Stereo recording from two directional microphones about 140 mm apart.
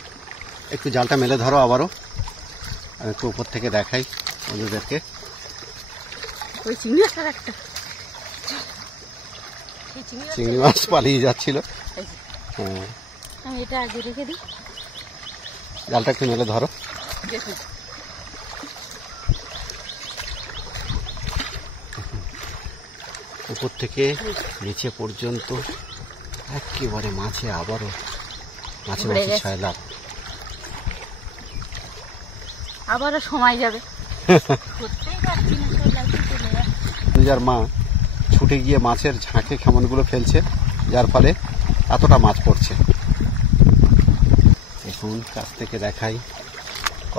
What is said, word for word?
একটু জালটা মেলে ধরো আবারও, আমি একটু উপর থেকে দেখাই বন্ধুদেরকে। ওই চিংড়ি মাছ একটা চিংড়ি মাছ পালিয়ে যাচ্ছিল। হ্যাঁ আমি এটা আগে রেখে দিই, জালটা একটু মেলে ধরো। উপর থেকে নিচে পর্যন্ত একেবারে মাছে, আবারও মাছে মাছে ছায়লাভ। আবারও সময় যাবে। যার মা ছুটে গিয়ে মাছের ঝাঁকে খেমনগুলো ফেলছে, যার ফলে এতটা মাছ পড়ছে। এখন কাছ থেকে দেখাই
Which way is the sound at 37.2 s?
5° left (ahead or behind).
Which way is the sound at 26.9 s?
10° left (ahead or behind).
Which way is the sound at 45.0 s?
Centre (ahead or behind).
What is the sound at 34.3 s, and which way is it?
Speech, 5° left (ahead or behind).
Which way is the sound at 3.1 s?
Centre (ahead or behind).